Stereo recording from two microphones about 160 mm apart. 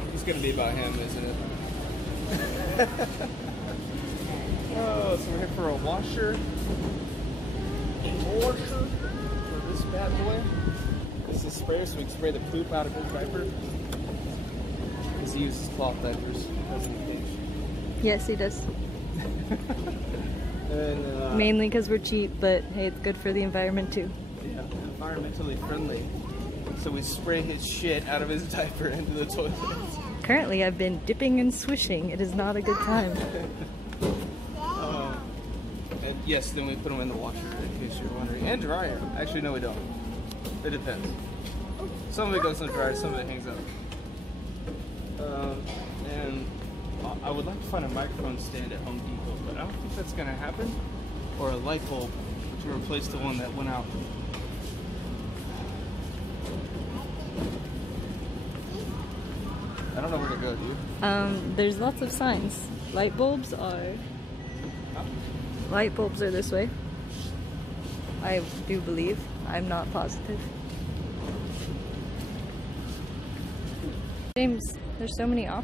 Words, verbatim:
It's gonna be about him, isn't it? Oh, so we're here for a washer. Washer for this bad boy. This is sprayer, so we can spray the poop out of his diaper. Because he uses cloth diapers, doesn't he? Yes, he does. And, uh, mainly because we're cheap, but hey, it's good for the environment too. Yeah, environmentally friendly. So we spray his shit out of his diaper into the toilet. Currently, I've been dipping and swishing. It is not a good time. uh, and yes, then we put them in the washer, in case you're wondering. And dryer. Actually, no, we don't. It depends. Some of it goes in the dryer, some of it hangs up. Um, and I would like to find a microphone stand at Home Depot, but I don't think that's going to happen. Or a light bulb to replace the one that went out. I don't know where to go, dude. Um, there's lots of signs. Light bulbs are... Huh? Light bulbs are this way. I do believe. I'm not positive. James, there's so many options.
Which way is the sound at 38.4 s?
15° left (ahead or behind).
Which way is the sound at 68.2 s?
15° left (ahead or behind).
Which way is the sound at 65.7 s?
10° left (ahead or behind).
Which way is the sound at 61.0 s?
10° left (ahead or behind).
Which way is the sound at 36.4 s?
30° left (ahead or behind).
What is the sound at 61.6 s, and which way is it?
Speech, 30° left (ahead or behind).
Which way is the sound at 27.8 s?
15° left (ahead or behind).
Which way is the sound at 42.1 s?
10° left (ahead or behind).